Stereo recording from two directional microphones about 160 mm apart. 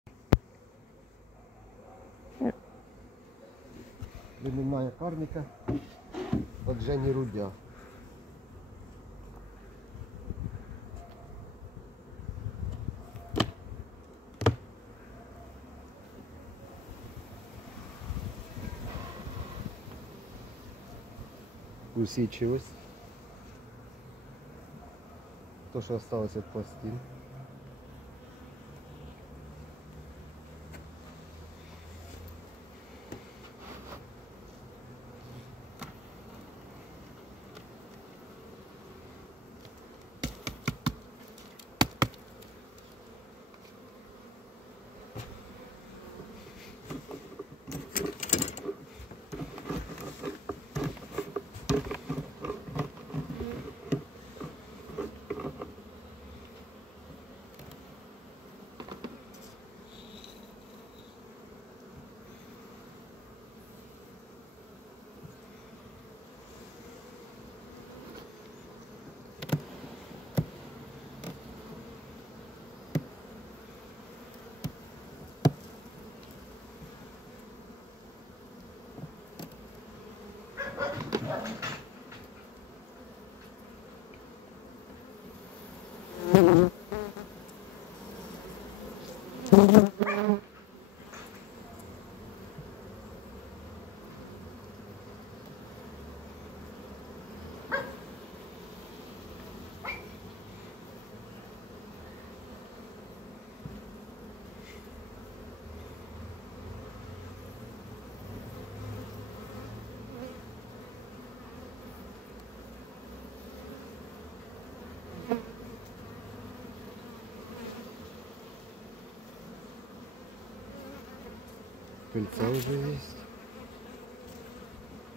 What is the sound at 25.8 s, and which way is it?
Speech, 20° right (ahead or behind).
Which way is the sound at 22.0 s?
60° right (ahead or behind).